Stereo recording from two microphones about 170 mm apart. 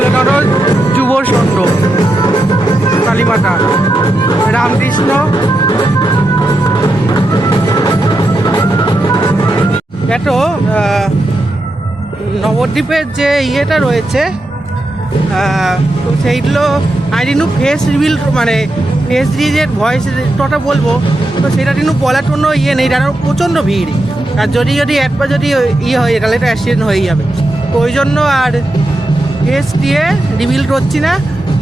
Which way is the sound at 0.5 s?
25° left (ahead or behind).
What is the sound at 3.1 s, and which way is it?
Music, 10° left (ahead or behind).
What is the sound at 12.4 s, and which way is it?
Speech, centre (ahead or behind).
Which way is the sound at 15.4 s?
Centre (ahead or behind).